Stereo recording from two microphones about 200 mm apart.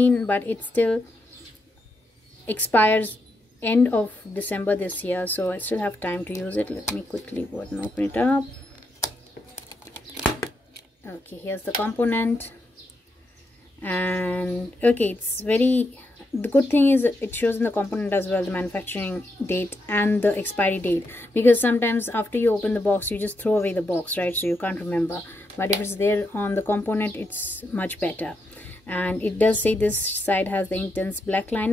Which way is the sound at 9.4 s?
55° left (ahead or behind).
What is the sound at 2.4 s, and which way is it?
A woman's voice, 10° left (ahead or behind).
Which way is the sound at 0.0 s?
10° left (ahead or behind).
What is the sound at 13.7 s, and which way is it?
A woman's voice, 10° left (ahead or behind).